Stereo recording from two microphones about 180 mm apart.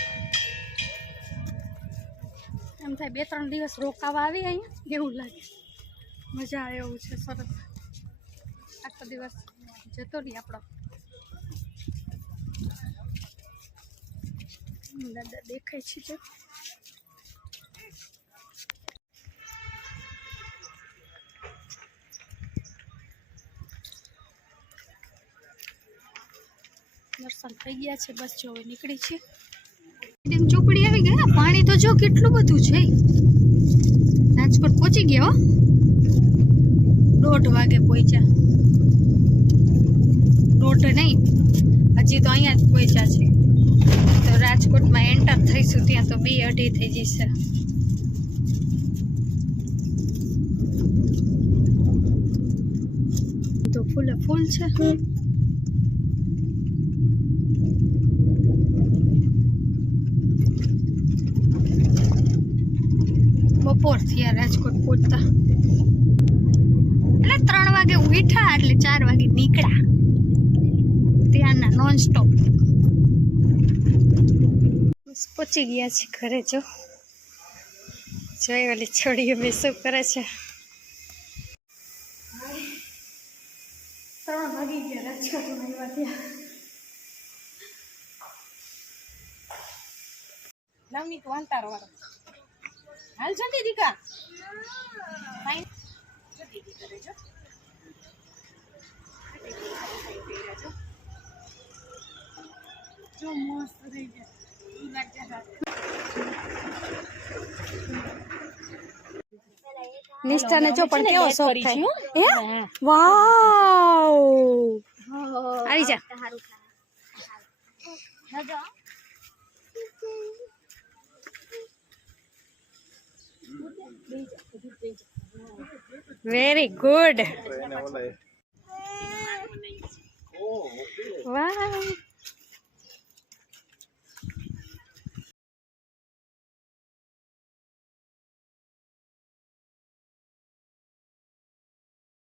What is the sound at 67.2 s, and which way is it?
A woman's voice, 5° right (ahead or behind).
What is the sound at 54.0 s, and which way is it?
Vehicle, 5° left (ahead or behind).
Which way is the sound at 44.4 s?
10° right (ahead or behind).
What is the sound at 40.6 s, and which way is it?
Speech, centre (ahead or behind).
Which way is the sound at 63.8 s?
Centre (ahead or behind).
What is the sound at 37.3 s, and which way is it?
Speech, 5° right (ahead or behind).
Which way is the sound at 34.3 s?
Centre (ahead or behind).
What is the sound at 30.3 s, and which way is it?
Vehicle, centre (ahead or behind).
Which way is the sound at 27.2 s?
10° right (ahead or behind).